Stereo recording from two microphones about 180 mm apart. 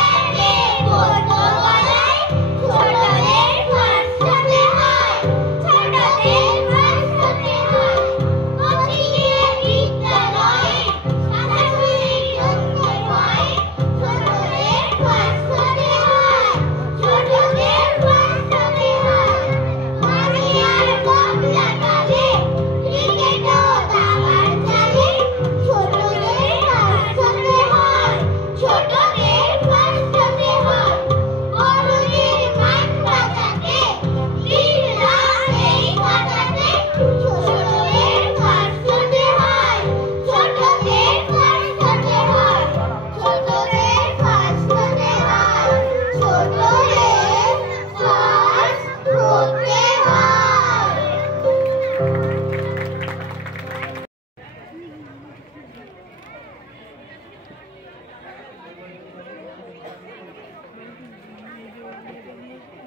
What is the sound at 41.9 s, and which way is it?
Music, 25° right (ahead or behind).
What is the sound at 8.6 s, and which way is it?
Music, 30° right (ahead or behind).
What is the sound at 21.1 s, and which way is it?
Music, 30° right (ahead or behind).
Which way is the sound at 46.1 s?
25° right (ahead or behind).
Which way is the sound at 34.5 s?
35° right (ahead or behind).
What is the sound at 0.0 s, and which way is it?
Music, 30° right (ahead or behind).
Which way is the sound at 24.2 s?
30° right (ahead or behind).